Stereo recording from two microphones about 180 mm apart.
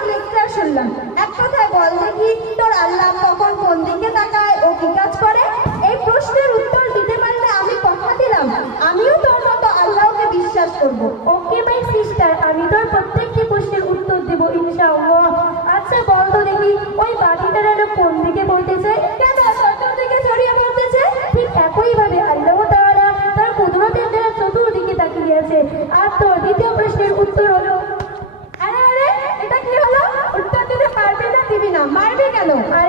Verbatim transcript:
Lecture শুনলাম। এক কথায় বল দেখি, তোর আল্লাহ তখন কোন দিকে তাকায় ও কি কাজ করে? এই প্রশ্নের উত্তর দিতে পারলে আমি কথা দিলাম আমিও তোর মতো আল্লাহকে বিশ্বাস করব। ওকে মাই সিস্টার, আমি তোর প্রত্যেকটি প্রশ্নের উত্তর দেব ইনশাআল্লাহ। আচ্ছা বল তো দেখি, ওই পাখিটার আলো কোন দিকে পড়তেছে? কেন চতুর্দিকে ছড়িয়ে পড়তেছে? ঠিক একইভাবে আল্লাহ তাআলা তার কুদরতের দ্বারা চতুর্দিকে তাকিয়ে আছে। আর তোর দ্বিতীয় প্রশ্নের উত্তর হলো, আরে আরে এটা কি হলো? উত্তর দিতে পারবি না? দিবি না? মারবি কেন?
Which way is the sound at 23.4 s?
50° left (ahead or behind).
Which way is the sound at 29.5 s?
50° left (ahead or behind).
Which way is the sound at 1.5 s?
50° left (ahead or behind).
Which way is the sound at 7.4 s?
45° left (ahead or behind).